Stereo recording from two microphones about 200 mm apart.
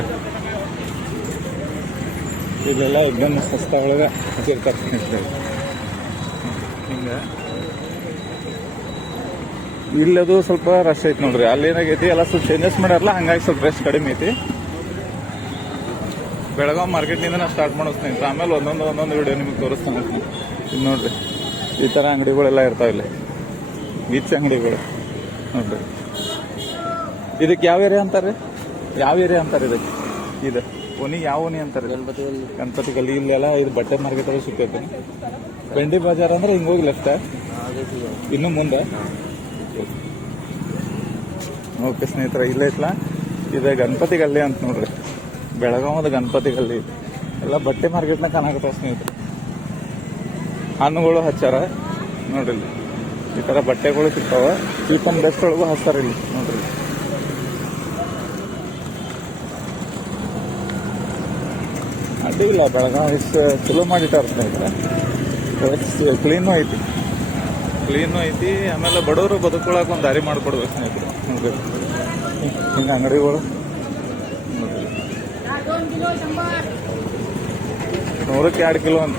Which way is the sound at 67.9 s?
Centre (ahead or behind).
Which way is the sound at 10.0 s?
10° right (ahead or behind).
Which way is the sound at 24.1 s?
5° right (ahead or behind).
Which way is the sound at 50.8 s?
Centre (ahead or behind).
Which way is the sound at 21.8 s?
25° right (ahead or behind).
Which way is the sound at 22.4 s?
10° right (ahead or behind).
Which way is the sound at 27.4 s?
5° left (ahead or behind).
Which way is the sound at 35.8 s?
40° left (ahead or behind).